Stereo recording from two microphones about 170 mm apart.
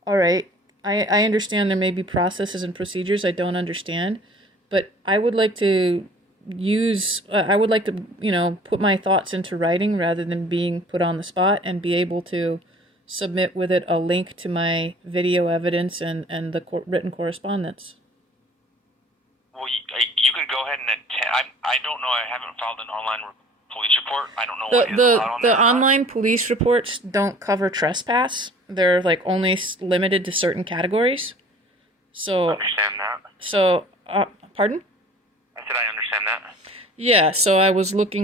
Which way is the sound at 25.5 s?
45° right (ahead or behind).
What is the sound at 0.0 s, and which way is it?
Speech, 20° right (ahead or behind).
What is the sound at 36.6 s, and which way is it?
Speech, 35° right (ahead or behind).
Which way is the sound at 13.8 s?
30° right (ahead or behind).